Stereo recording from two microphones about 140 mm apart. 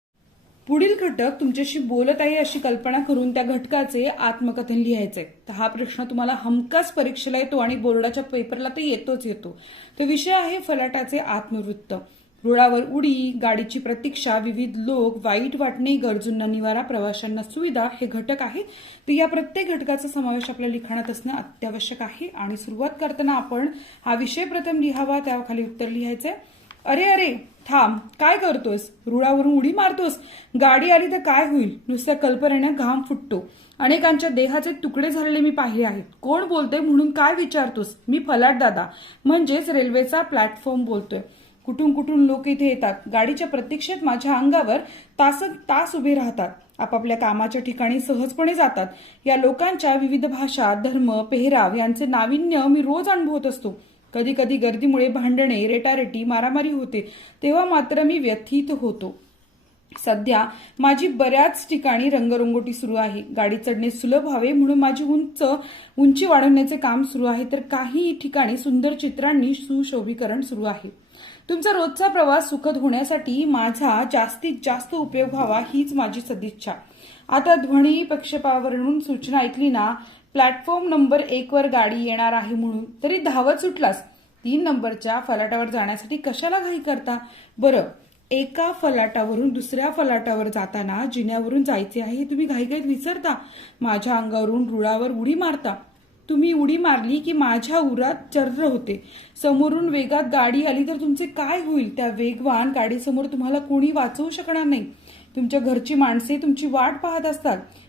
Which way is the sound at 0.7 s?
55° left (ahead or behind).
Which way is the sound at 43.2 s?
45° left (ahead or behind).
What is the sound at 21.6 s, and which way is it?
A woman's voice, 55° left (ahead or behind).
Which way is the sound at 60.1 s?
50° left (ahead or behind).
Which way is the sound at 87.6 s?
55° left (ahead or behind).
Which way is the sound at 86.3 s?
35° left (ahead or behind).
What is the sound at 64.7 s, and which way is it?
A woman's voice, 45° left (ahead or behind).